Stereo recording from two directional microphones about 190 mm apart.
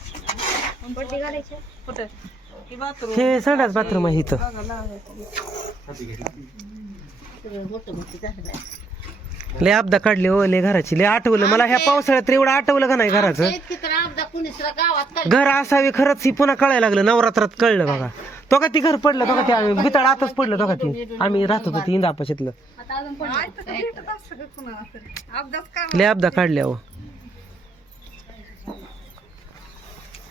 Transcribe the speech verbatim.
हे संडास बाथरूम आहे इथं. लय आपदा काढली हो लय घराची. लय आठवलं मला ह्या पावसाळ्यात एवढं आठवलं का नाही घराचं. घर असावे खरंच ही पुन्हा कळायला लागलं. नवरात्रात कळलं बघा. तो का ती घर पडलं तो का ते आम्ही बिताड आताच पडलं तो का ती आम्ही राहत होतो ती इंदापाशीतलं. लय आपदा काढल्या हो.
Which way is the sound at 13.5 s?
60° left (ahead or behind).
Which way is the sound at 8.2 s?
45° left (ahead or behind).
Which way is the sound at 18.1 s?
15° left (ahead or behind).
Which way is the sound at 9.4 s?
5° right (ahead or behind).